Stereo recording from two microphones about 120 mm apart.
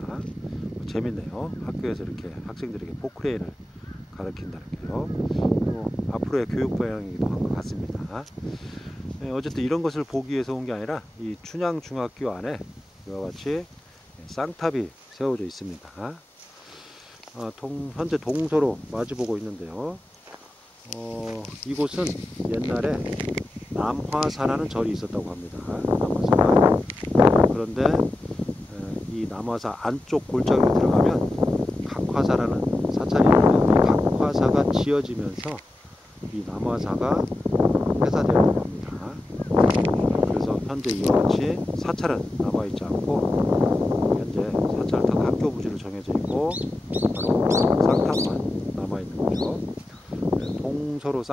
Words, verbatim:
뭐 재밌네요. 학교에서 이렇게 학생들에게 포크레인을 가르친다는 게요. 또 앞으로의 교육 방향이기도 한 것 같습니다. 네, 어쨌든 이런 것을 보기 위해서 온 게 아니라 이 춘향중학교 안에 이와 같이 쌍탑이 세워져 있습니다. 아, 동, 현재 동서로 마주보고 있는데요. 어, 이곳은 옛날에 남화사라는 절이 있었다고 합니다. 남화사. 그런데 이 남화사 안쪽 골짜기로 들어가면 각화사라는 사찰이 있는데 이 각화사가 지어지면서 이 남화사가 폐사되었다고 합니다. 그래서 현재 이와 같이 사찰은 남아있지 않고 현재 사찰 다 학교 부지로 정해져 있고 바로 쌍탑만 남아있는 거죠. 동서로 쌍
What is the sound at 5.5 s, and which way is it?
Speech, 10° left (ahead or behind).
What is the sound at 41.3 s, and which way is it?
Speech, centre (ahead or behind).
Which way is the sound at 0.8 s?
Centre (ahead or behind).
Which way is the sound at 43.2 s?
15° right (ahead or behind).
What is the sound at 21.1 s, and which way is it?
Speech, 10° right (ahead or behind).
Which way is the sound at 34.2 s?
5° right (ahead or behind).